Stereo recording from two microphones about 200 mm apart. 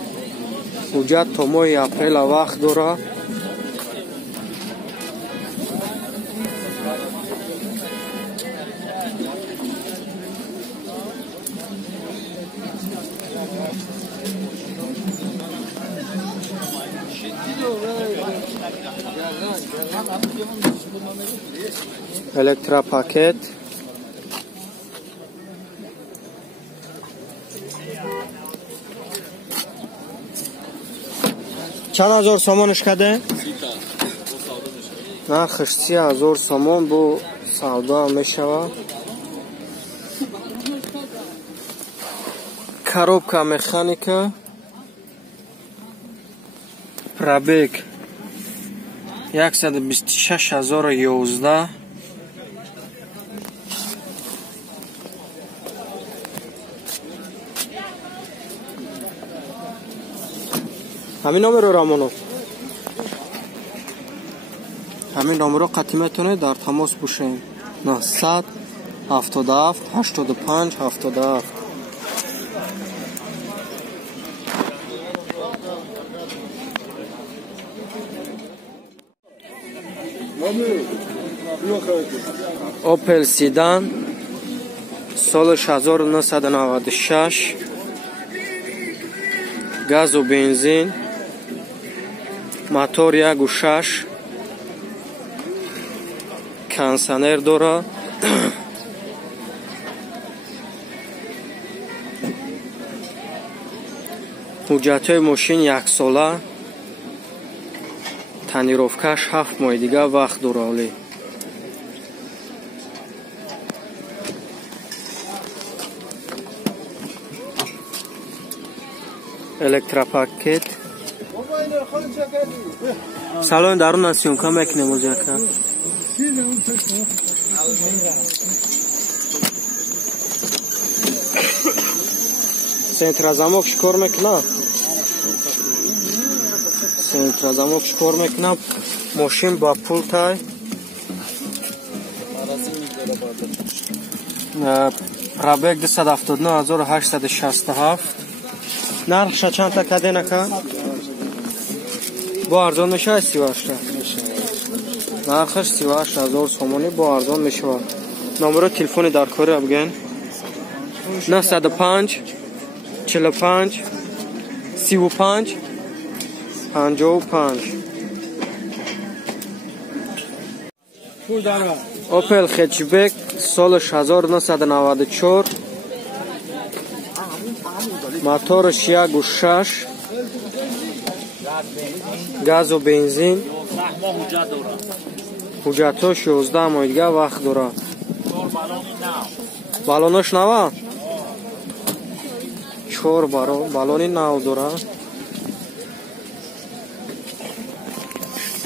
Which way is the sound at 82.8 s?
Centre (ahead or behind).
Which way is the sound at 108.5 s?
5° right (ahead or behind).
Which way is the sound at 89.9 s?
Centre (ahead or behind).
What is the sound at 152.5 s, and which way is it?
Speech, 5° left (ahead or behind).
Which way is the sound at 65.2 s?
20° right (ahead or behind).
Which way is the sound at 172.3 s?
10° left (ahead or behind).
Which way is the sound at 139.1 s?
15° left (ahead or behind).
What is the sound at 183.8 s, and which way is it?
Speech, 50° right (ahead or behind).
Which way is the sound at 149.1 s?
30° left (ahead or behind).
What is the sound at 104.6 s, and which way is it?
Speech, centre (ahead or behind).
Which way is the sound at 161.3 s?
5° left (ahead or behind).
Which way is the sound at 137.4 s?
25° left (ahead or behind).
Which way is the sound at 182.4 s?
10° left (ahead or behind).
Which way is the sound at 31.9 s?
30° left (ahead or behind).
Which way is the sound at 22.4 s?
15° left (ahead or behind).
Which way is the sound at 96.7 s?
Centre (ahead or behind).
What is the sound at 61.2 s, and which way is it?
Speech, 25° left (ahead or behind).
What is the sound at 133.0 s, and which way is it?
Speech, 25° left (ahead or behind).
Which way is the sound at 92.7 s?
Centre (ahead or behind).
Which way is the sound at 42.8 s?
10° left (ahead or behind).